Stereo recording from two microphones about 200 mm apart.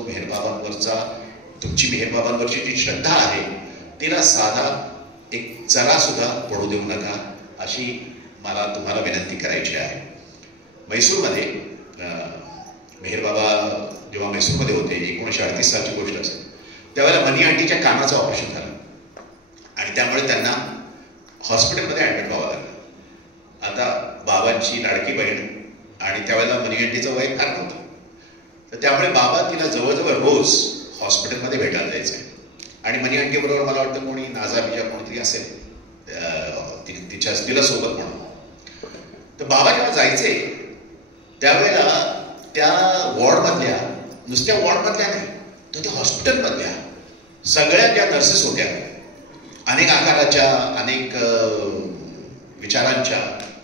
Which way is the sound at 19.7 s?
65° right (ahead or behind).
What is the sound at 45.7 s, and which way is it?
A man's voice, 60° right (ahead or behind).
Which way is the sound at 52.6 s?
65° right (ahead or behind).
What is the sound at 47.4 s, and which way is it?
A man's voice, 65° right (ahead or behind).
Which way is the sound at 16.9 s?
65° right (ahead or behind).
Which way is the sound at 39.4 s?
65° right (ahead or behind).